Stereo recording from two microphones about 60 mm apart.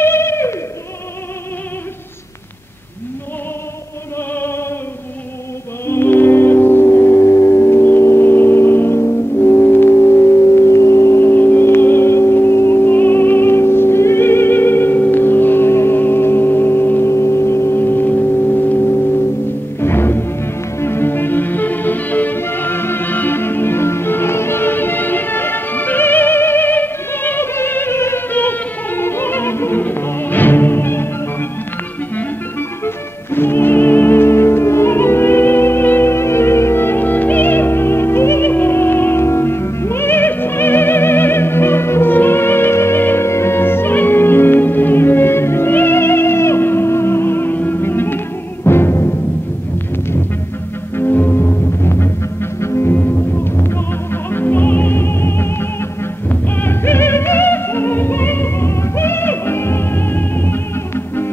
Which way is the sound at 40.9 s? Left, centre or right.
Left.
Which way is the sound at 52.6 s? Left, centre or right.
Left.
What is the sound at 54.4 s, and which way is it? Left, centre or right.
Music, left.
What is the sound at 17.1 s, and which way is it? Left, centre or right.
Singing bowl, left.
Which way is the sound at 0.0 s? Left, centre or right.
Left.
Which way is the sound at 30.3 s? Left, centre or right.
Left.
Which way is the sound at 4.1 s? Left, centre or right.
Left.